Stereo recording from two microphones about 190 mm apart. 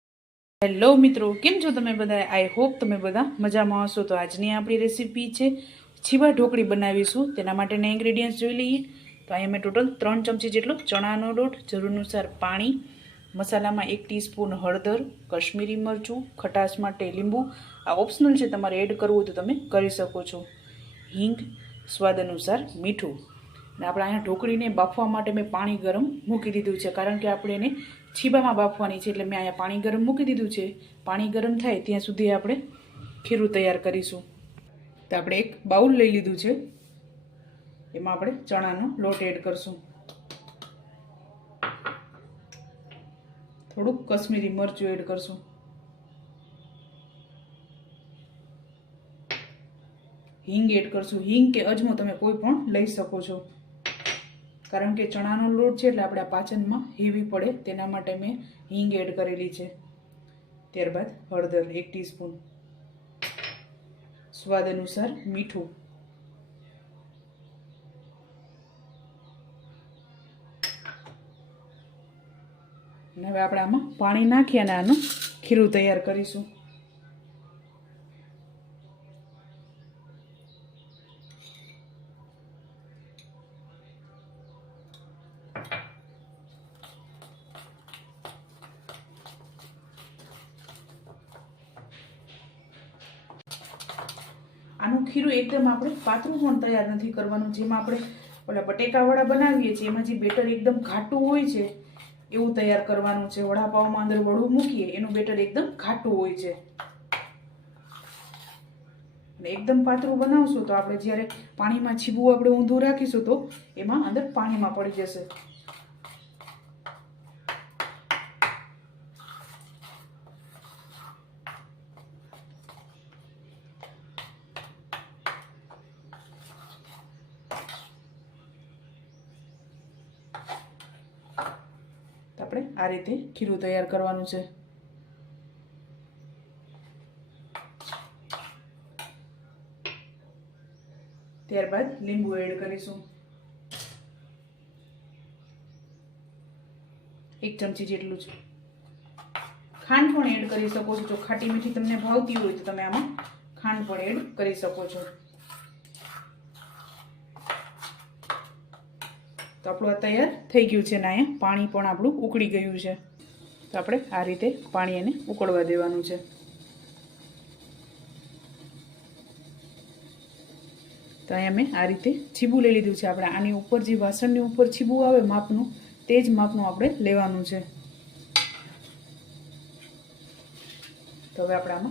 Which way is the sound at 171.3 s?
60° left (ahead or behind).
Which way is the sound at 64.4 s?
65° left (ahead or behind).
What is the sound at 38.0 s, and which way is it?
Speech, 65° left (ahead or behind).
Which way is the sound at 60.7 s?
70° left (ahead or behind).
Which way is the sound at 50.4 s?
65° left (ahead or behind).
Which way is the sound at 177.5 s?
60° left (ahead or behind).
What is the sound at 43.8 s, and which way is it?
Speech, 65° left (ahead or behind).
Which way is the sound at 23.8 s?
5° right (ahead or behind).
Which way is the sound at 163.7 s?
5° right (ahead or behind).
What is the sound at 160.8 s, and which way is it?
Speech, 40° left (ahead or behind).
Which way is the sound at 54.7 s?
60° left (ahead or behind).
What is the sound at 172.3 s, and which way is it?
Speech, 50° left (ahead or behind).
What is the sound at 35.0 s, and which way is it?
Speech, 40° left (ahead or behind).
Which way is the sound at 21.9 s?
5° right (ahead or behind).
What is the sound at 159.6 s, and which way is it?
A woman's voice, 65° left (ahead or behind).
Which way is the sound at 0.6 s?
Centre (ahead or behind).